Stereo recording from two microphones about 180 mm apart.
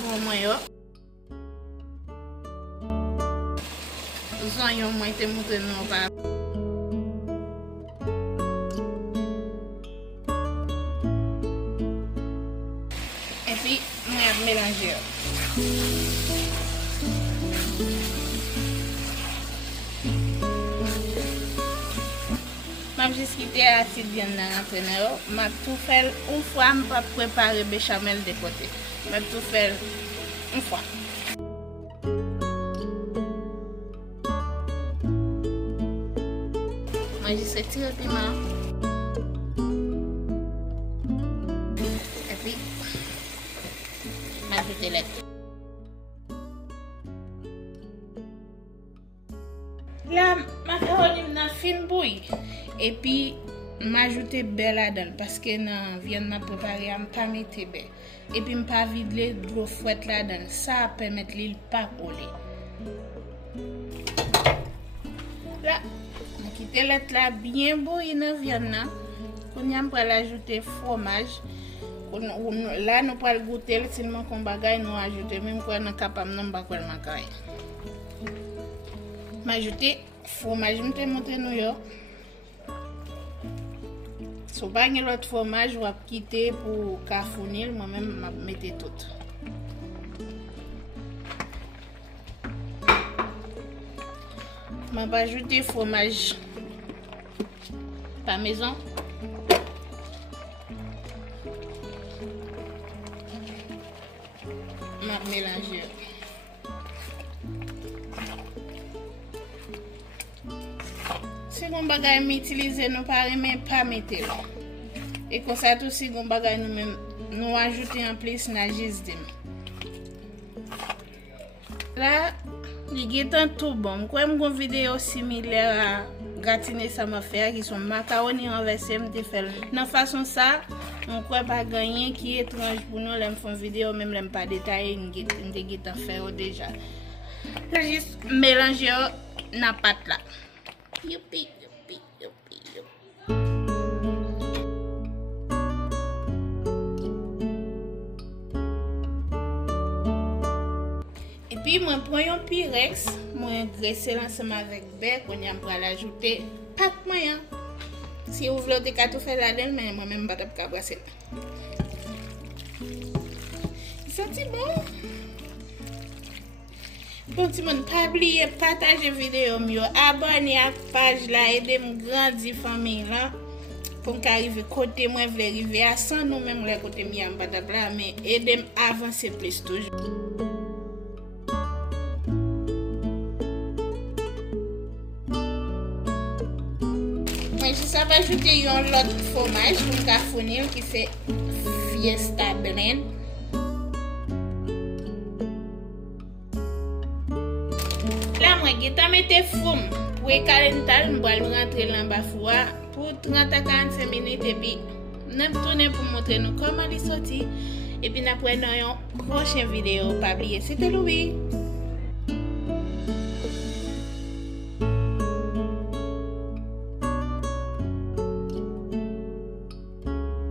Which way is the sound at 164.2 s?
40° right (ahead or behind).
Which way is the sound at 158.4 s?
40° right (ahead or behind).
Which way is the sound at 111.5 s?
50° right (ahead or behind).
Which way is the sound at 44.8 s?
30° right (ahead or behind).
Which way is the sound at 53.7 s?
55° right (ahead or behind).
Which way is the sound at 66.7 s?
45° right (ahead or behind).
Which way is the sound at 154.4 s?
40° right (ahead or behind).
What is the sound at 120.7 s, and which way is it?
Music, 10° right (ahead or behind).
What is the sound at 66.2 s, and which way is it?
Music, centre (ahead or behind).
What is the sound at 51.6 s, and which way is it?
A woman's voice, 65° right (ahead or behind).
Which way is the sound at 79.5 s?
40° right (ahead or behind).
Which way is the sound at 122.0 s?
30° right (ahead or behind).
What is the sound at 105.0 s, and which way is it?
Music, 45° right (ahead or behind).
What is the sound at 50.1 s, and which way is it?
Music, 70° right (ahead or behind).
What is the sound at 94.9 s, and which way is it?
Speech, 35° right (ahead or behind).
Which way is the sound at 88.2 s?
40° right (ahead or behind).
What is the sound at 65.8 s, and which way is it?
Music, centre (ahead or behind).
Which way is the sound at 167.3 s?
40° right (ahead or behind).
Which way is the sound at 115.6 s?
50° right (ahead or behind).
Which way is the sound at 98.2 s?
35° right (ahead or behind).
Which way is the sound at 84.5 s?
40° right (ahead or behind).